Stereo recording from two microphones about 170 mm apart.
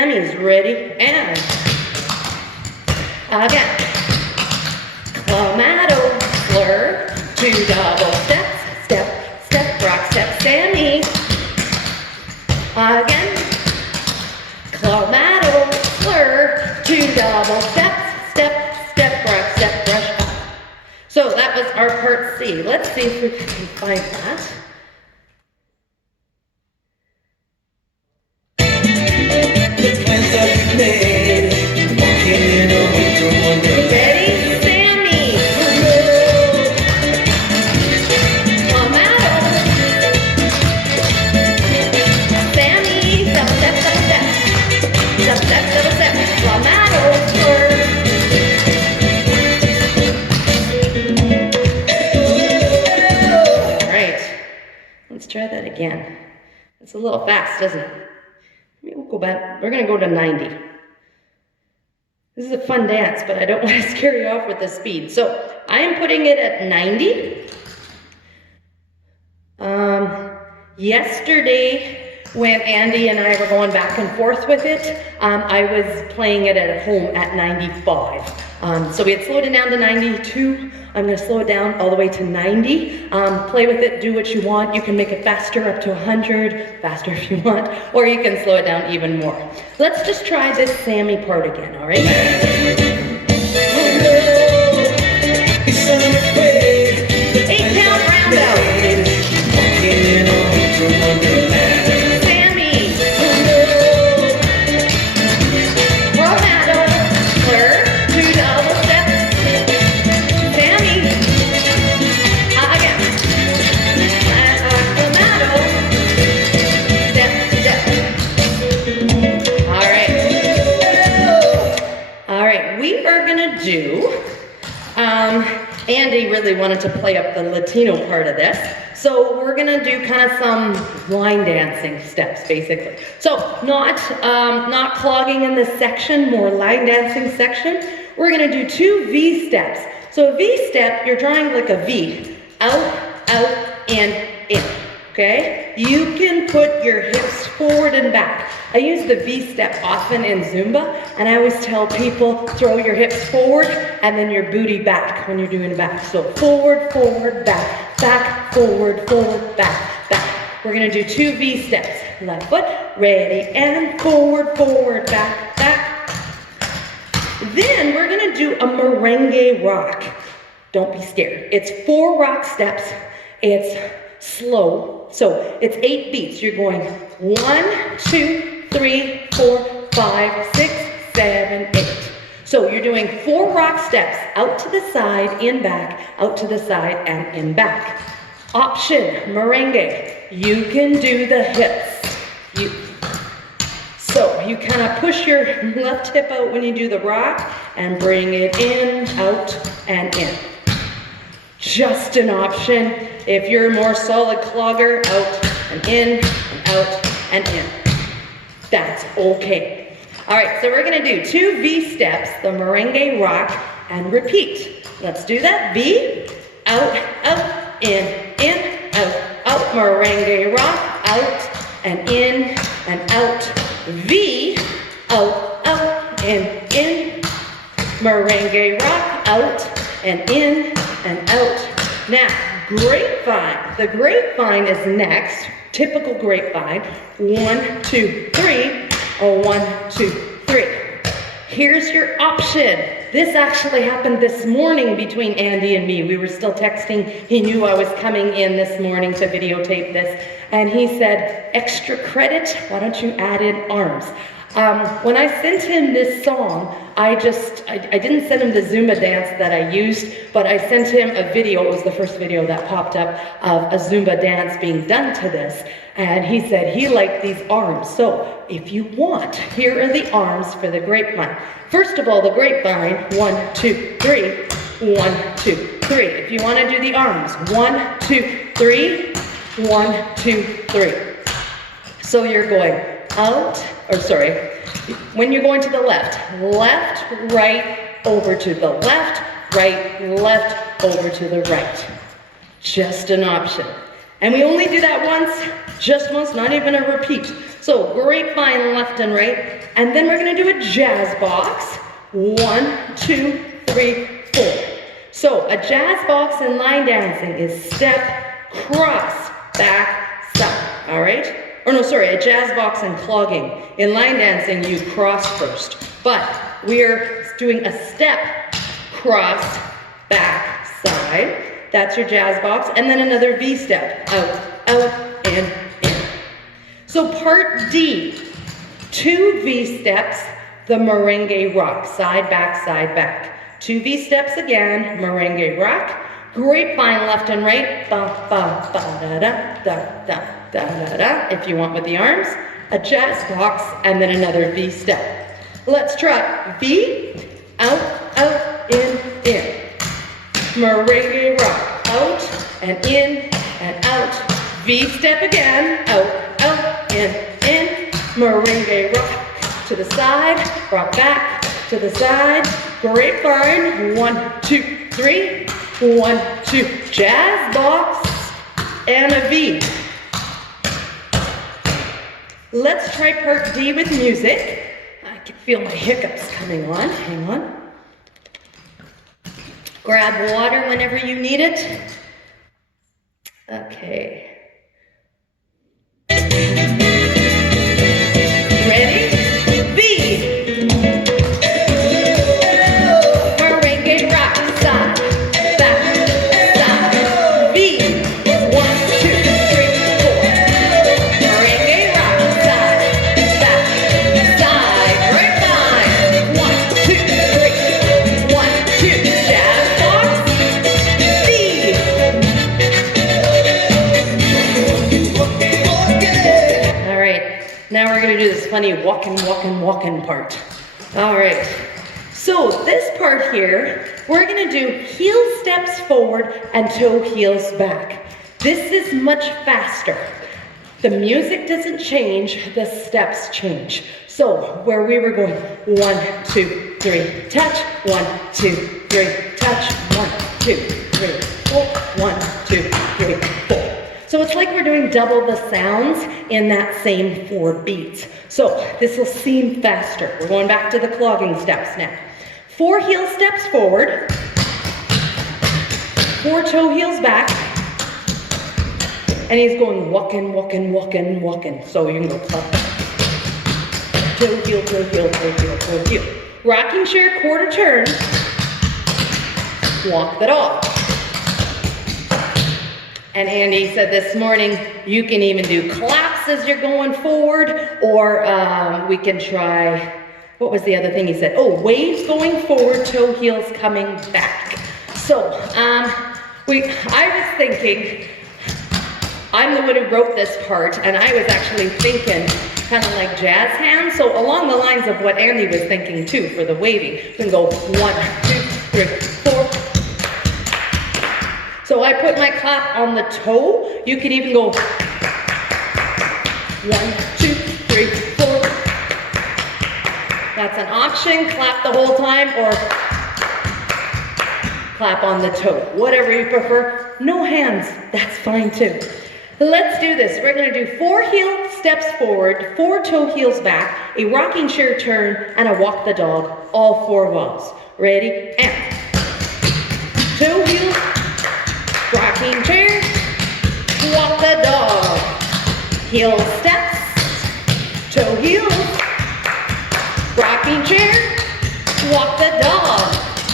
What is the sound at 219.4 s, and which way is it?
Music, 35° right (ahead or behind).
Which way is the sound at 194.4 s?
35° right (ahead or behind).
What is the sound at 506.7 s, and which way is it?
Music, 10° left (ahead or behind).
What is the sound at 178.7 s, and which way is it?
Speech, 35° right (ahead or behind).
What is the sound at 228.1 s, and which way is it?
A woman's voice, 35° right (ahead or behind).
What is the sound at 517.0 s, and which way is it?
A woman's voice, 35° right (ahead or behind).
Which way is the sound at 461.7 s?
35° right (ahead or behind).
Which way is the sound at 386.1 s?
35° right (ahead or behind).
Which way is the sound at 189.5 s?
35° right (ahead or behind).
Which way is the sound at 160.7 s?
35° right (ahead or behind).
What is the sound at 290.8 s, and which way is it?
A woman's voice, 35° right (ahead or behind).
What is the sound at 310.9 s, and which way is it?
A woman's voice, 35° right (ahead or behind).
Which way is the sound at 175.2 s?
35° right (ahead or behind).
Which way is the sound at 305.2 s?
35° right (ahead or behind).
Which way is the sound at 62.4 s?
35° right (ahead or behind).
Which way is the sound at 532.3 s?
35° right (ahead or behind).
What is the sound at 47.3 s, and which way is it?
Music, 35° right (ahead or behind).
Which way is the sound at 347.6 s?
35° right (ahead or behind).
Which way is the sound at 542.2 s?
35° right (ahead or behind).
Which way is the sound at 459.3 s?
35° right (ahead or behind).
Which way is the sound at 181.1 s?
5° left (ahead or behind).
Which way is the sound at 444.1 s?
35° right (ahead or behind).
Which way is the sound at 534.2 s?
35° right (ahead or behind).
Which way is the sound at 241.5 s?
35° right (ahead or behind).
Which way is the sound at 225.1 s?
35° right (ahead or behind).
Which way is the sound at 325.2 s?
Centre (ahead or behind).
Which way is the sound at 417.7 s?
35° right (ahead or behind).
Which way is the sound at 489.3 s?
35° right (ahead or behind).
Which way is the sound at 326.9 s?
35° right (ahead or behind).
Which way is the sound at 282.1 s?
35° right (ahead or behind).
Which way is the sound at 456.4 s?
35° right (ahead or behind).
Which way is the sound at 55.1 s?
35° right (ahead or behind).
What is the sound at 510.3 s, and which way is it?
A woman's voice, 35° right (ahead or behind).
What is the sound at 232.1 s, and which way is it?
A woman's voice, 35° right (ahead or behind).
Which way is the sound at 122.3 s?
35° right (ahead or behind).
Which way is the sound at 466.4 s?
35° right (ahead or behind).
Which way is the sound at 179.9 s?
5° right (ahead or behind).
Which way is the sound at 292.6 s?
35° right (ahead or behind).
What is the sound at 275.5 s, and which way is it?
A woman's voice, 35° right (ahead or behind).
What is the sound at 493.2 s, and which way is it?
A woman's voice, 35° right (ahead or behind).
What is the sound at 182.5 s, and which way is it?
A woman's voice, 35° right (ahead or behind).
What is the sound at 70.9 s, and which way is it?
A woman's voice, 35° right (ahead or behind).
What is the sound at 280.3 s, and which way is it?
A woman's voice, 35° right (ahead or behind).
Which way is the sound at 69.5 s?
35° right (ahead or behind).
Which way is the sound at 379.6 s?
35° right (ahead or behind).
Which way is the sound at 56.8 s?
35° right (ahead or behind).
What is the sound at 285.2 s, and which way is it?
A woman's voice, 35° right (ahead or behind).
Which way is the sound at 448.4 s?
35° right (ahead or behind).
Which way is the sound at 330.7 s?
35° right (ahead or behind).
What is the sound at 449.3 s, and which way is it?
A woman's voice, 35° right (ahead or behind).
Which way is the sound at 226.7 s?
5° left (ahead or behind).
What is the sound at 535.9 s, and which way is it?
A woman's voice, 35° right (ahead or behind).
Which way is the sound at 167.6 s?
35° right (ahead or behind).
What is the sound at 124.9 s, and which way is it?
A woman's voice, 35° right (ahead or behind).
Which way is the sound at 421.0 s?
35° right (ahead or behind).